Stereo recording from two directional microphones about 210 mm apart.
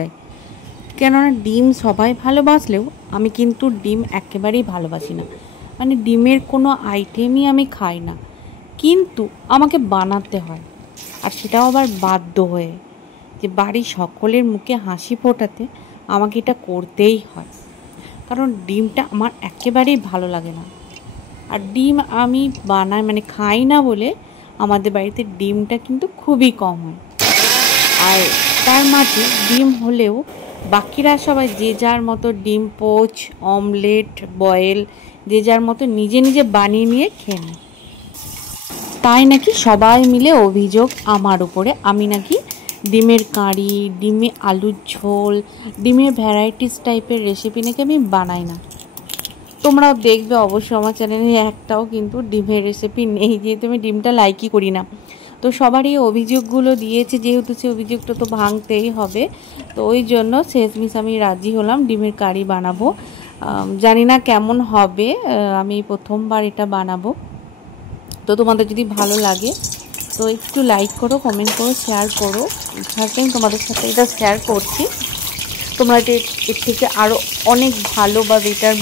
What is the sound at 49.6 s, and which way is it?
Speech, 20° left (ahead or behind).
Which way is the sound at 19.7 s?
30° left (ahead or behind).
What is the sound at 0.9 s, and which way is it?
A woman's voice, 35° left (ahead or behind).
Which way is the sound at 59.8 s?
30° left (ahead or behind).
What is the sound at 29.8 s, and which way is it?
A woman's voice, 35° left (ahead or behind).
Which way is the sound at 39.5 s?
20° left (ahead or behind).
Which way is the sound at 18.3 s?
30° left (ahead or behind).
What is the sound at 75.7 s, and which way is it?
Speech, 15° left (ahead or behind).